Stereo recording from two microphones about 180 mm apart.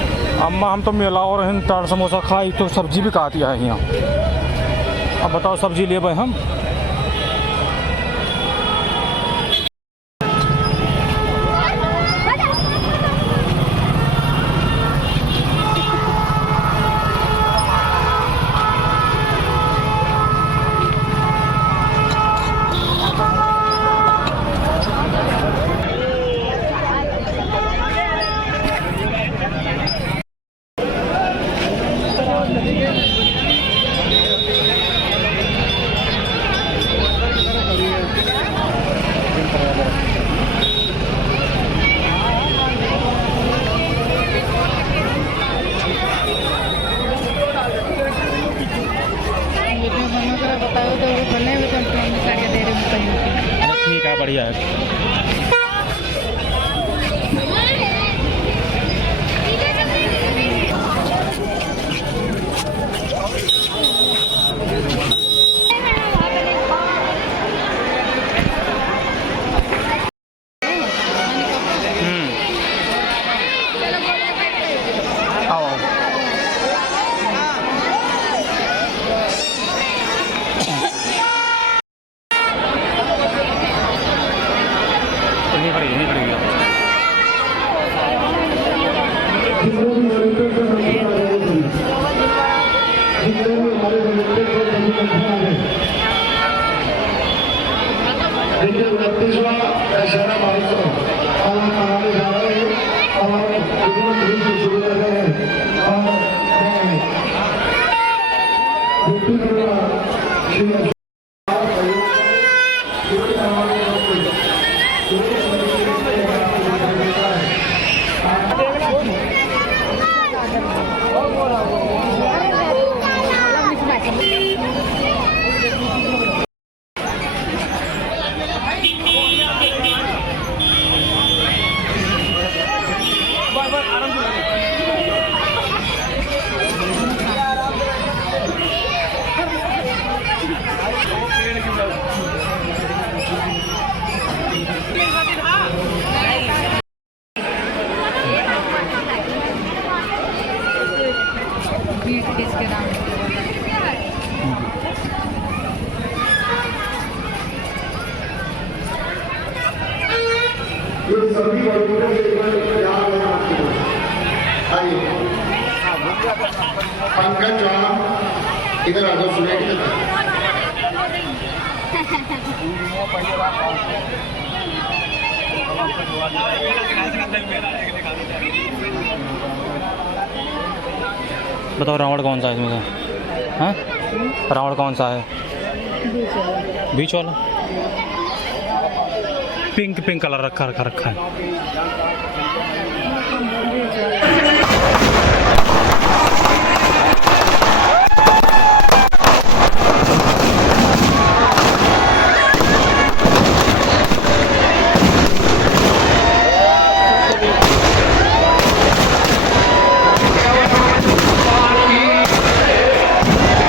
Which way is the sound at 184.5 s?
15° left (ahead or behind).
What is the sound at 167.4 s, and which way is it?
Speech, 75° left (ahead or behind).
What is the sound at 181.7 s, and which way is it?
A man's voice, 15° left (ahead or behind).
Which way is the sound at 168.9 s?
75° left (ahead or behind).